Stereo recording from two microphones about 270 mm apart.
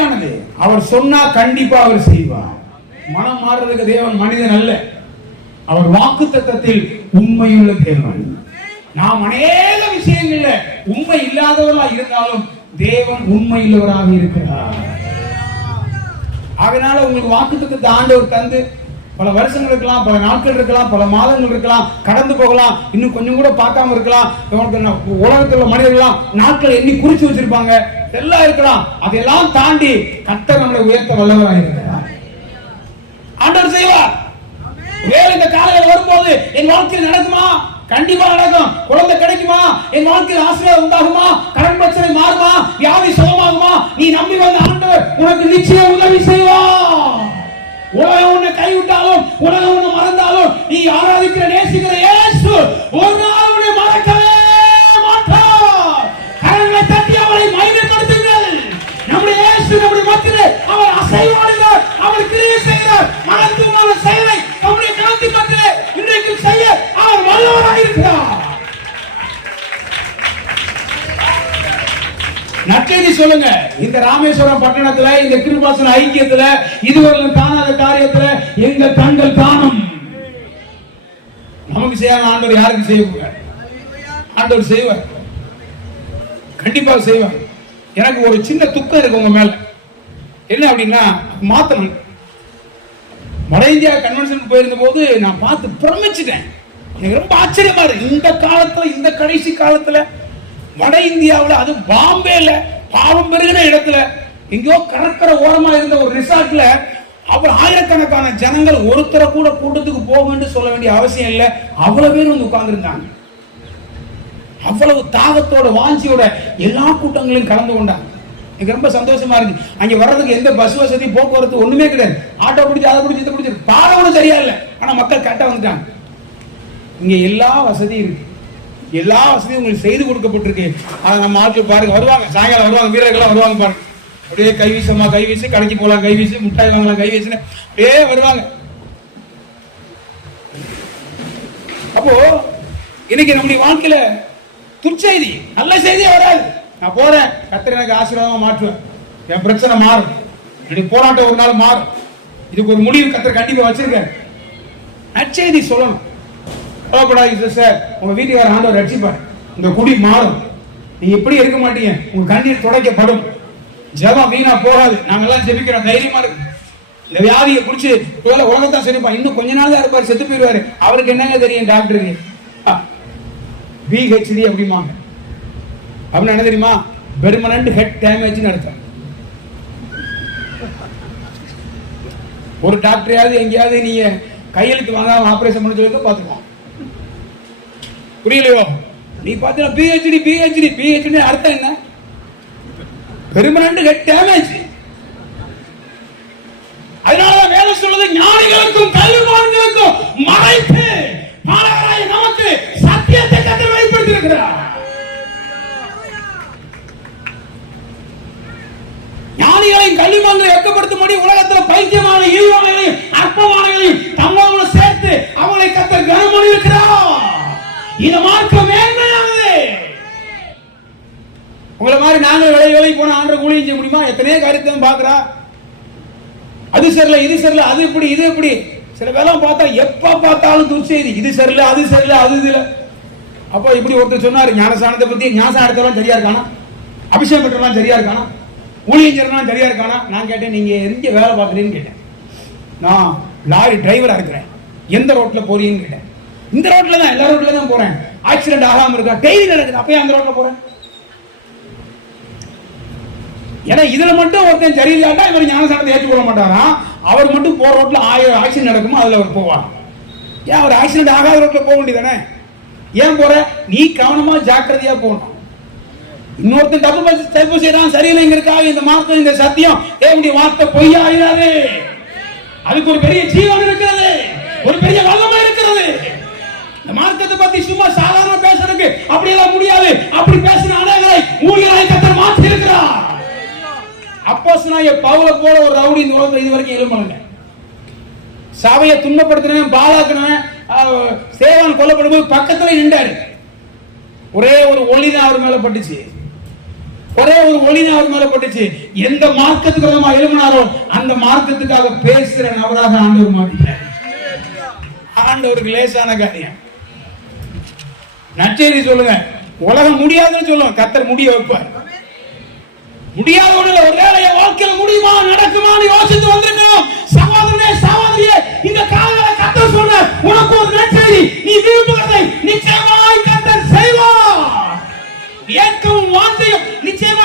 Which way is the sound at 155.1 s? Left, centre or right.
Right.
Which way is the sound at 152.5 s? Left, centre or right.
Right.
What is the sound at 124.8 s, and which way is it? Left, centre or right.
A man's voice, right.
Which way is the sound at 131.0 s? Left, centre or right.
Right.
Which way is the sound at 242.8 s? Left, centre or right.
Right.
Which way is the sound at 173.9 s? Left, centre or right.
Right.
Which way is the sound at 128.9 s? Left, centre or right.
Right.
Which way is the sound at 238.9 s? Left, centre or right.
Right.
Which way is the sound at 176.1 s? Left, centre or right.
Right.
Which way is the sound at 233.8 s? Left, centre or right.
Right.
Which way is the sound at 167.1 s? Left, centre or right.
Right.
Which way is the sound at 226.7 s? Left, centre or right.
Right.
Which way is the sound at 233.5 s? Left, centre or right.
Right.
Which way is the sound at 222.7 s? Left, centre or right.
Right.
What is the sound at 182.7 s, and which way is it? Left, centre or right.
A man's voice, right.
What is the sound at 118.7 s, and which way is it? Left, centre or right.
A man's voice, right.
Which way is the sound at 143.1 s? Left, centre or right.
Right.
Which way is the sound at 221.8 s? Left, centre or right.
Right.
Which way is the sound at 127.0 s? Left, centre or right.
Right.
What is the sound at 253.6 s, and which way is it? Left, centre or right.
A man's voice, right.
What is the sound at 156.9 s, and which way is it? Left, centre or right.
A man's voice, right.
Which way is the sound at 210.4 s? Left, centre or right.
Right.